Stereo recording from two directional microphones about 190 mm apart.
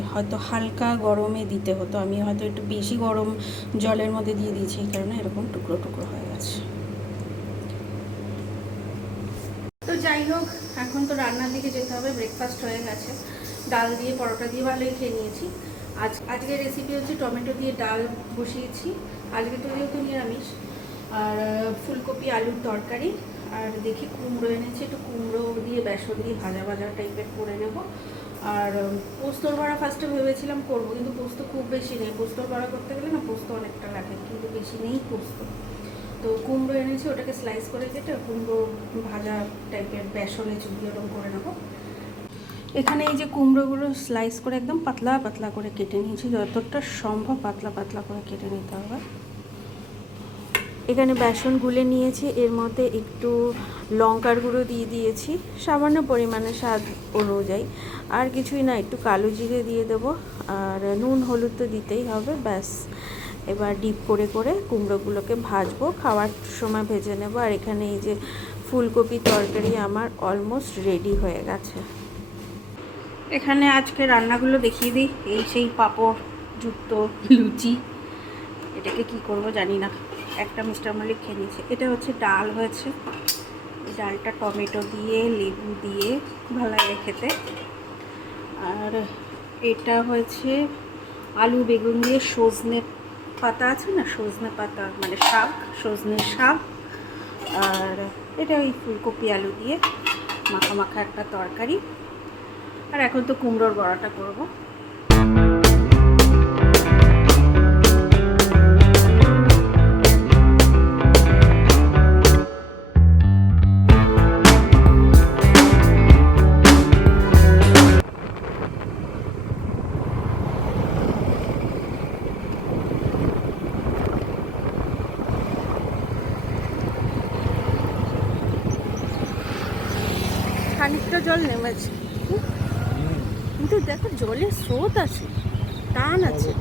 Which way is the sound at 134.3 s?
10° left (ahead or behind).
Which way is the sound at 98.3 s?
15° left (ahead or behind).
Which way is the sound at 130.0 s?
30° left (ahead or behind).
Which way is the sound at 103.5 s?
20° left (ahead or behind).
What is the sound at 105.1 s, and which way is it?
Music, centre (ahead or behind).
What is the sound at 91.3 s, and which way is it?
A woman's voice, 30° left (ahead or behind).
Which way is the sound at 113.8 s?
Centre (ahead or behind).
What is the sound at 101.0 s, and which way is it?
A woman's voice, 20° left (ahead or behind).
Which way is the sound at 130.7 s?
10° left (ahead or behind).